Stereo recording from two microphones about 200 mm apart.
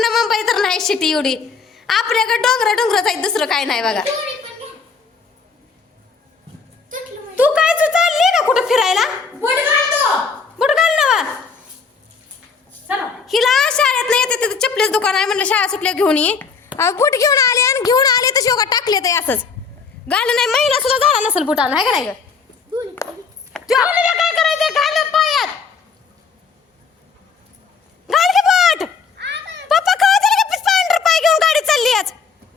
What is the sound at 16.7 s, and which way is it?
A child's voice, 15° left (ahead or behind).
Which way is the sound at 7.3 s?
5° right (ahead or behind).